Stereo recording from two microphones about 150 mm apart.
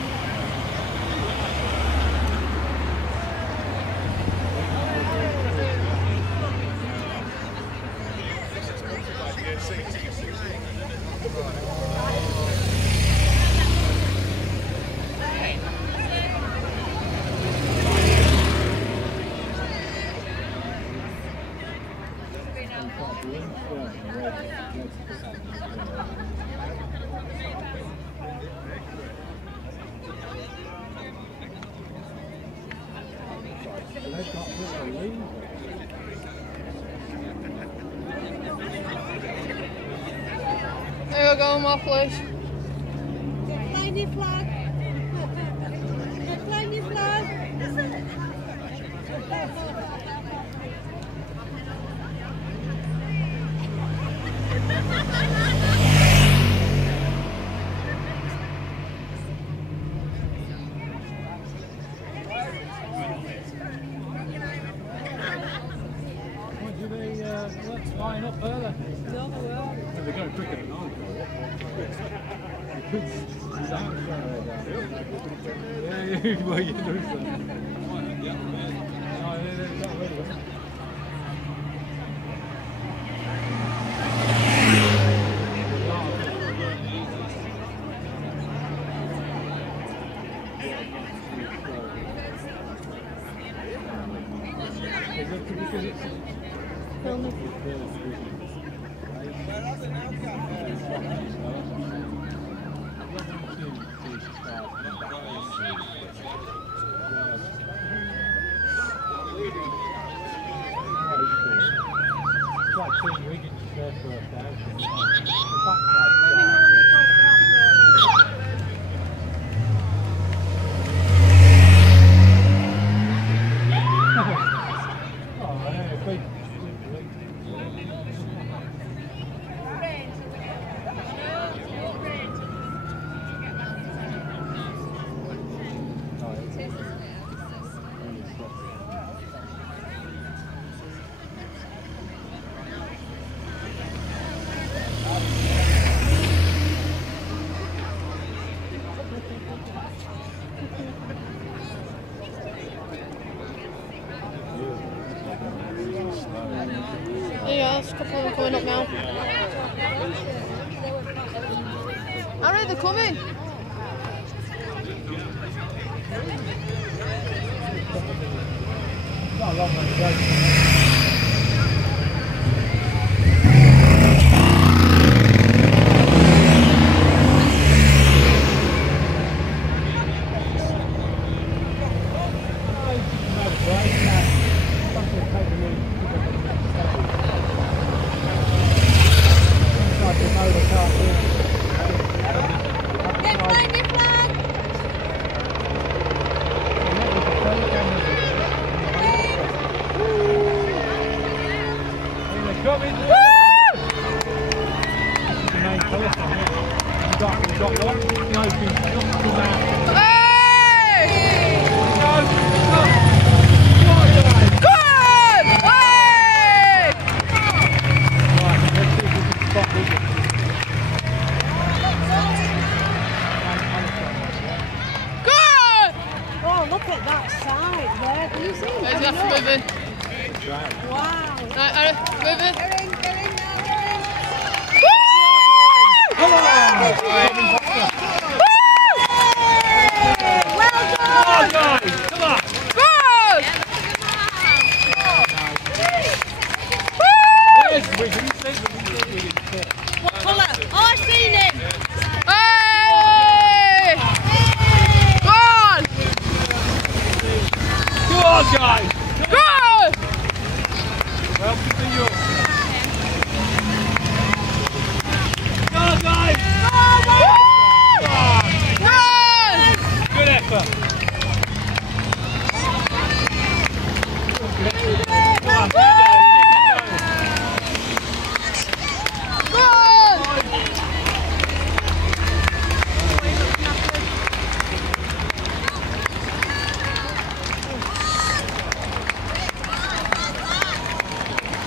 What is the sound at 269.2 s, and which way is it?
Run, 5° right (ahead or behind).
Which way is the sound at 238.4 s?
25° left (ahead or behind).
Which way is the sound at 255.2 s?
20° right (ahead or behind).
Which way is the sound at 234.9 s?
30° left (ahead or behind).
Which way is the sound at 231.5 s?
40° left (ahead or behind).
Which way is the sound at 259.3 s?
5° right (ahead or behind).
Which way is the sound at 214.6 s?
20° left (ahead or behind).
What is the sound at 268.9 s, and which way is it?
Run, centre (ahead or behind).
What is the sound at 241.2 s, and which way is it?
Run, centre (ahead or behind).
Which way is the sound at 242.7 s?
15° left (ahead or behind).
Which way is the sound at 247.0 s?
15° left (ahead or behind).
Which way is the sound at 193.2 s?
70° left (ahead or behind).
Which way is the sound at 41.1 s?
35° left (ahead or behind).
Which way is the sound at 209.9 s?
25° left (ahead or behind).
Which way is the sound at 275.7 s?
30° left (ahead or behind).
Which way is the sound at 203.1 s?
25° left (ahead or behind).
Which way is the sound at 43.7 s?
65° left (ahead or behind).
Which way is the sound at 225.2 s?
40° left (ahead or behind).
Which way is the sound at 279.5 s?
40° left (ahead or behind).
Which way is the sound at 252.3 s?
10° right (ahead or behind).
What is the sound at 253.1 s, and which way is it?
Run, 10° left (ahead or behind).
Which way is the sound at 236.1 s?
70° left (ahead or behind).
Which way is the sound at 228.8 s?
40° left (ahead or behind).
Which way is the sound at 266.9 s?
35° left (ahead or behind).